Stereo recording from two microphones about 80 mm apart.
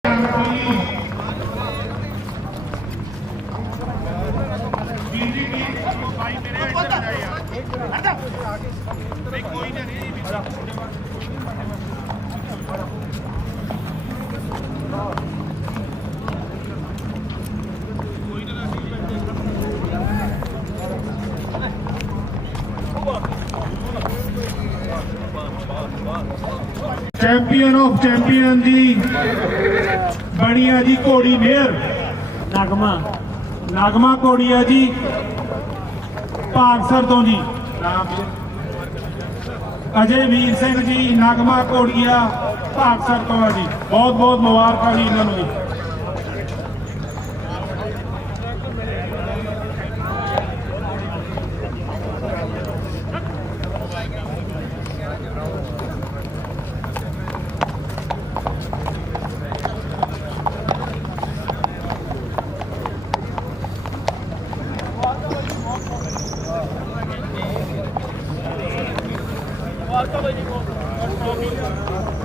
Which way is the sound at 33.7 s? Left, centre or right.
Left.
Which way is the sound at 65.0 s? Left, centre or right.
Centre.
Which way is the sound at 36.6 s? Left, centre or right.
Left.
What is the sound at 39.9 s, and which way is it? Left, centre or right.
A man's voice, left.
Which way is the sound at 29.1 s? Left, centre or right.
Right.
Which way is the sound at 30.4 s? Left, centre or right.
Left.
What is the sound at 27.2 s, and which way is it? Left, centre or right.
A man's voice, left.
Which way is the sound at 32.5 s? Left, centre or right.
Left.